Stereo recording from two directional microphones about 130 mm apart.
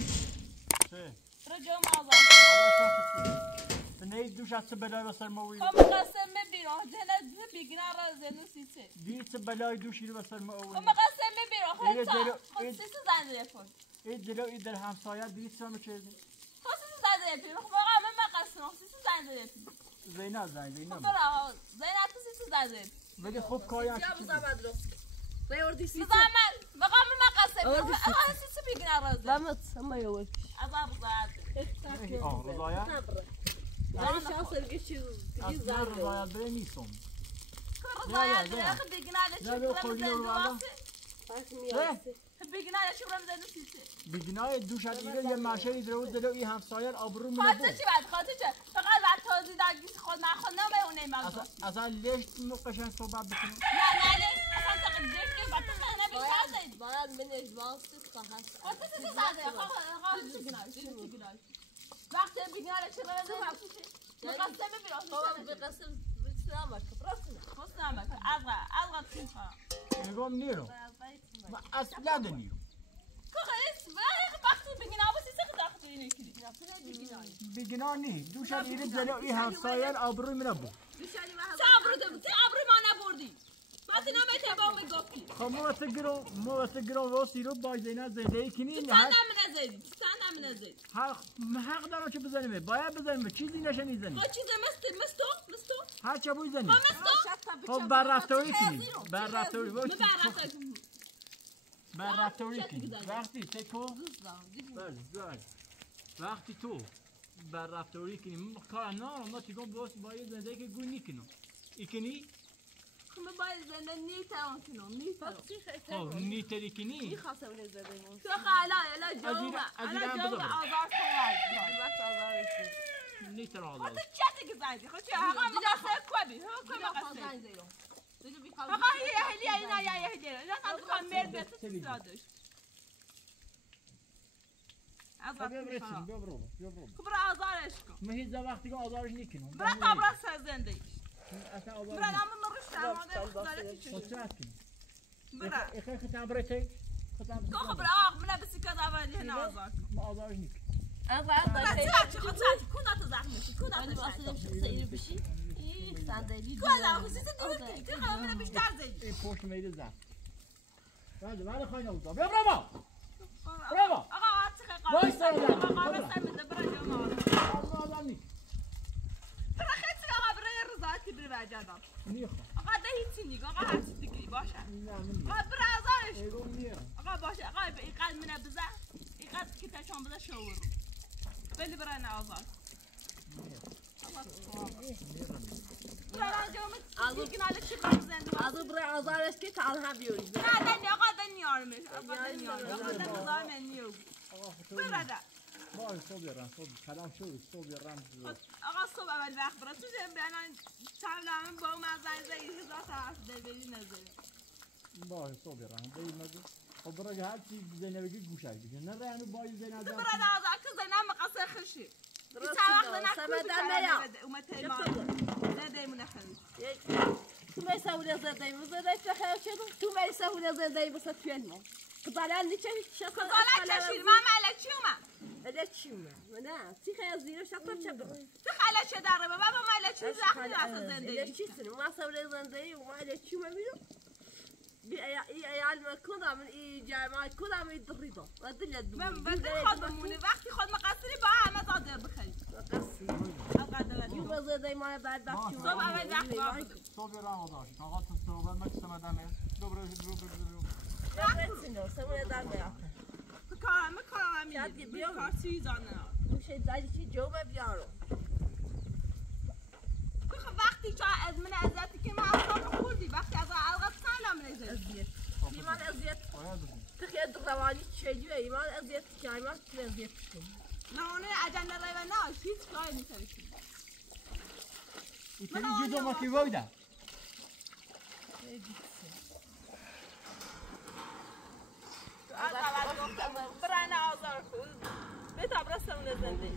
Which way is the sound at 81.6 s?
50° right (ahead or behind).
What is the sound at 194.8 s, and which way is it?
Speech, 15° left (ahead or behind).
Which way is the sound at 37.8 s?
25° right (ahead or behind).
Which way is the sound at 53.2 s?
5° right (ahead or behind).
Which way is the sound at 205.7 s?
40° left (ahead or behind).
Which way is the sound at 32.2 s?
20° left (ahead or behind).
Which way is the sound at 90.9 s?
20° left (ahead or behind).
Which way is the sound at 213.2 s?
10° right (ahead or behind).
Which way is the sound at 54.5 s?
25° right (ahead or behind).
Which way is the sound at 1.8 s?
Centre (ahead or behind).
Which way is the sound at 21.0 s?
35° right (ahead or behind).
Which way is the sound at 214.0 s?
15° left (ahead or behind).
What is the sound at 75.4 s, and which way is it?
Chopping, 50° right (ahead or behind).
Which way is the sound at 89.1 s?
45° right (ahead or behind).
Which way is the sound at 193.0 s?
15° left (ahead or behind).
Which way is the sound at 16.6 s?
40° right (ahead or behind).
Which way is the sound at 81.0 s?
15° right (ahead or behind).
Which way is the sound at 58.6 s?
35° right (ahead or behind).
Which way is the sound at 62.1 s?
35° right (ahead or behind).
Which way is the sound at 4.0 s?
20° left (ahead or behind).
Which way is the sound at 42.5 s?
20° right (ahead or behind).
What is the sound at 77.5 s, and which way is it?
Speech, 25° left (ahead or behind).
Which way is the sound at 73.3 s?
35° right (ahead or behind).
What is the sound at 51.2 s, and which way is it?
Speech, 30° left (ahead or behind).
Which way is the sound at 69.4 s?
25° right (ahead or behind).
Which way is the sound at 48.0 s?
35° right (ahead or behind).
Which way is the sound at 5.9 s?
35° right (ahead or behind).